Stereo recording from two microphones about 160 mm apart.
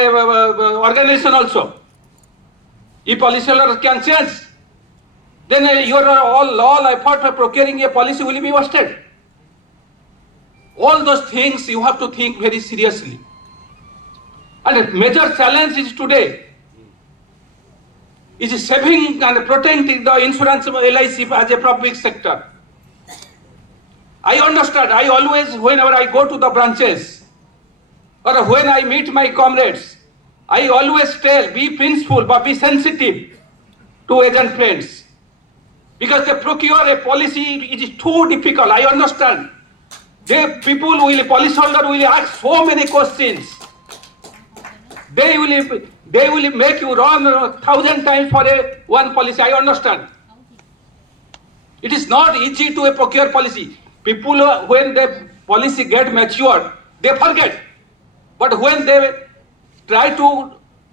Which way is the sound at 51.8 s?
30° right (ahead or behind).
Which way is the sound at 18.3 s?
30° right (ahead or behind).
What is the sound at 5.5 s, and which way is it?
A man's voice, 30° right (ahead or behind).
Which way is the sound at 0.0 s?
30° right (ahead or behind).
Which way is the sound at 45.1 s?
30° right (ahead or behind).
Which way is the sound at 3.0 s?
30° right (ahead or behind).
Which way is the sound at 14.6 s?
30° right (ahead or behind).